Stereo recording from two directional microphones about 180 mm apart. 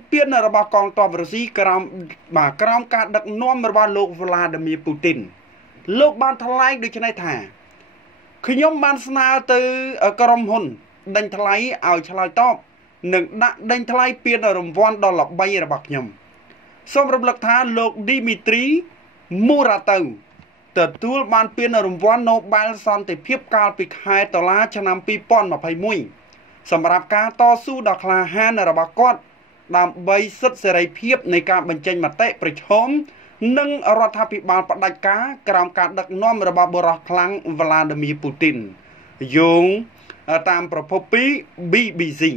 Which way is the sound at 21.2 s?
45° left (ahead or behind).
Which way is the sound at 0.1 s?
45° left (ahead or behind).